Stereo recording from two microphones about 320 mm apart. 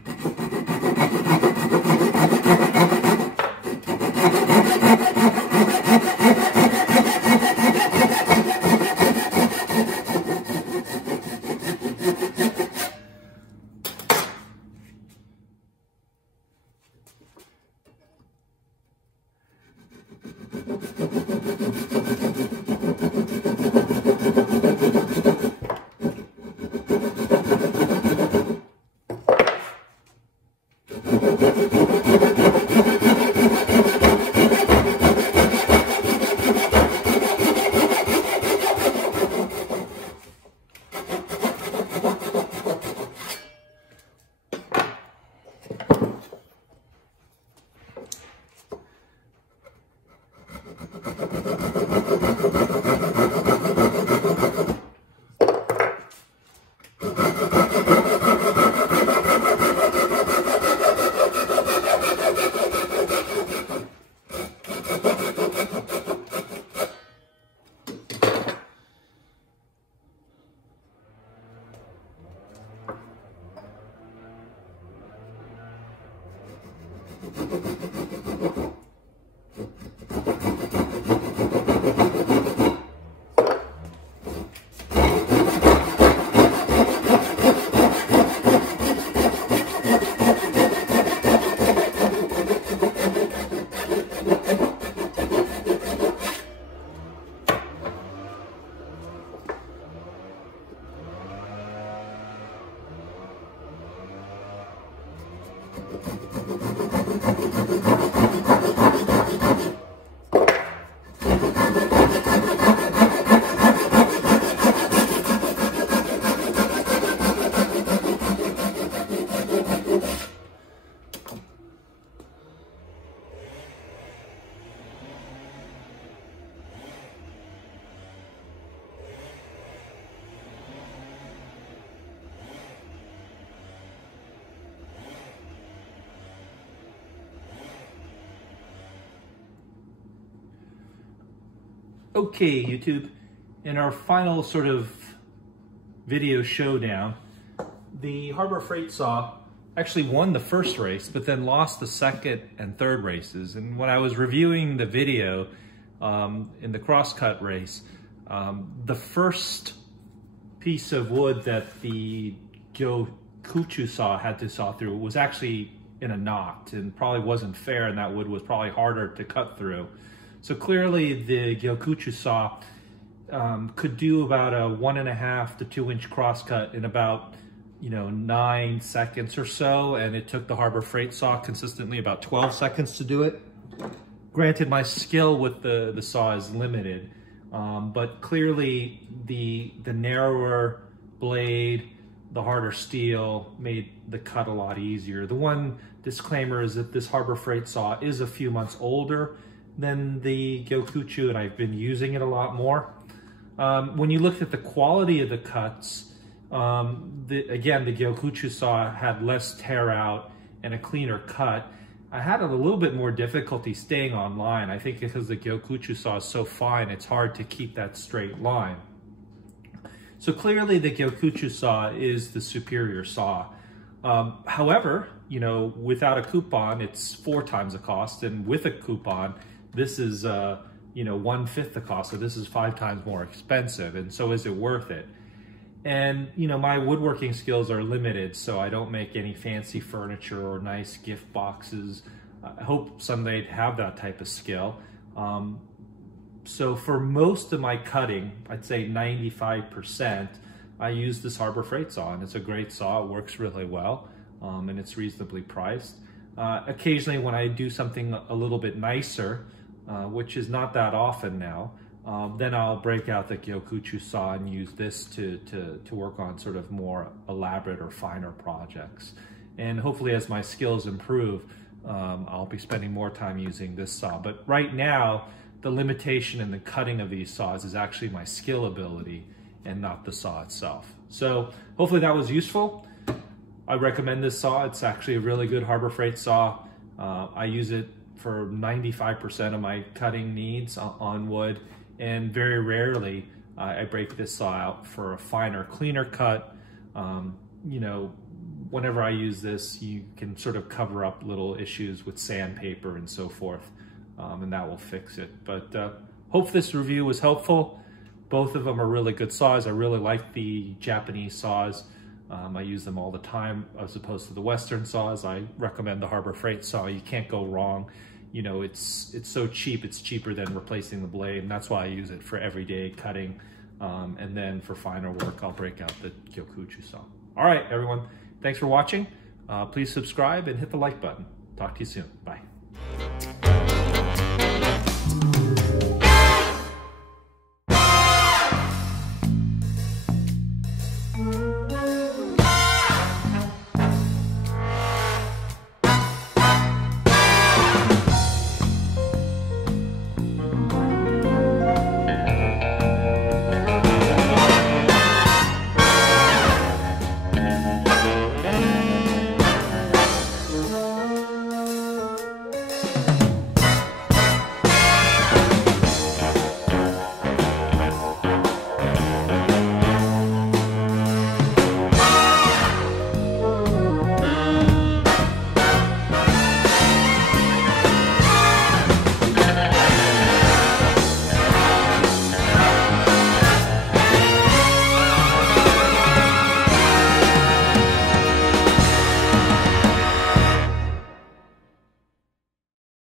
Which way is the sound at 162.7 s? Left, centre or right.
Right.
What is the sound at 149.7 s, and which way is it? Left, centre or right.
Speech, right.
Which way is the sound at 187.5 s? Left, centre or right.
Right.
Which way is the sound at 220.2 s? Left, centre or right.
Right.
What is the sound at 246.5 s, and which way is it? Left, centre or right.
Speech, right.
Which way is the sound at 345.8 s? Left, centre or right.
Centre.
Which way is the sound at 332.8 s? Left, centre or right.
Centre.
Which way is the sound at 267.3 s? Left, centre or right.
Right.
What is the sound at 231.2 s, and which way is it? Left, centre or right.
Speech, right.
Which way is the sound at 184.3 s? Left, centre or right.
Right.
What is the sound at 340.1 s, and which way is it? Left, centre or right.
Music, centre.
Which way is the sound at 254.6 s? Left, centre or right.
Right.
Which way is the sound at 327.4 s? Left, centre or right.
Right.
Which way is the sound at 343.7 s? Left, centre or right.
Centre.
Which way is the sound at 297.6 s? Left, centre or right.
Right.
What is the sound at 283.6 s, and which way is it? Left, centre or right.
A man's voice, right.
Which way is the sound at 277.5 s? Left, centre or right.
Right.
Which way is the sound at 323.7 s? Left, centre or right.
Right.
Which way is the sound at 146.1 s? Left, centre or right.
Right.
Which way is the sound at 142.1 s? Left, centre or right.
Right.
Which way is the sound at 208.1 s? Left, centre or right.
Right.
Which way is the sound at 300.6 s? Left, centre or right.
Right.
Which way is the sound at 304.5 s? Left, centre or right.
Right.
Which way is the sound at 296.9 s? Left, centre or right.
Right.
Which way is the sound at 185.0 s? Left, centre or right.
Right.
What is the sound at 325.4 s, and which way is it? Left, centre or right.
Speech, right.